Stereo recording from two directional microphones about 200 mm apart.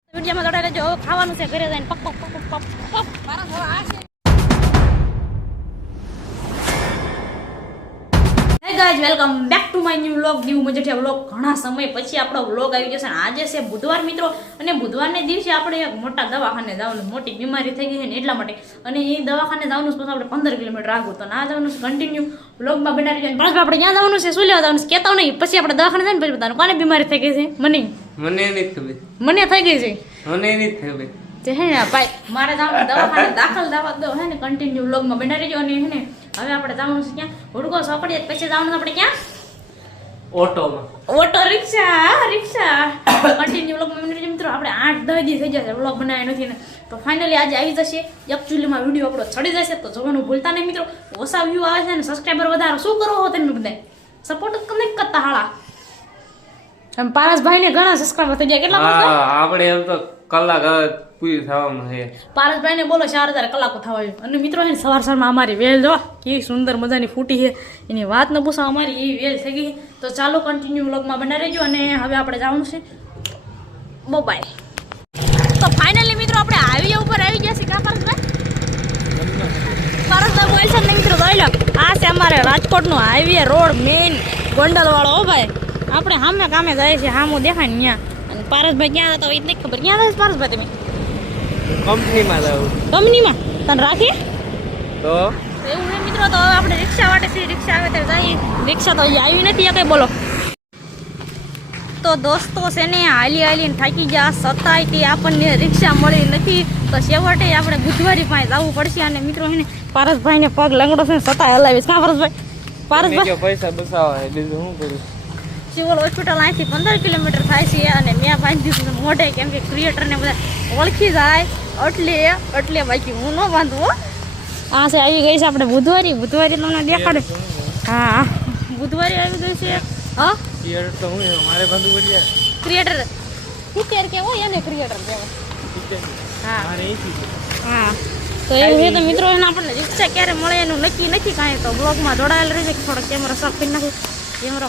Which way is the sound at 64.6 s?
20° right (ahead or behind).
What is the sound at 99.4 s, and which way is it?
Speech, 5° right (ahead or behind).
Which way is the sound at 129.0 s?
10° left (ahead or behind).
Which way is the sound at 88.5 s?
35° right (ahead or behind).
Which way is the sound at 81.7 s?
10° right (ahead or behind).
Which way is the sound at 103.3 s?
10° left (ahead or behind).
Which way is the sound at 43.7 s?
5° left (ahead or behind).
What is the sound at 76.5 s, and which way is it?
Speech, centre (ahead or behind).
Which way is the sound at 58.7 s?
10° left (ahead or behind).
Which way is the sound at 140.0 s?
5° left (ahead or behind).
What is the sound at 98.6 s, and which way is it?
Speech, 25° right (ahead or behind).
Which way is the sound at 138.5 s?
30° right (ahead or behind).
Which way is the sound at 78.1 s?
65° right (ahead or behind).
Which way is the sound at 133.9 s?
20° left (ahead or behind).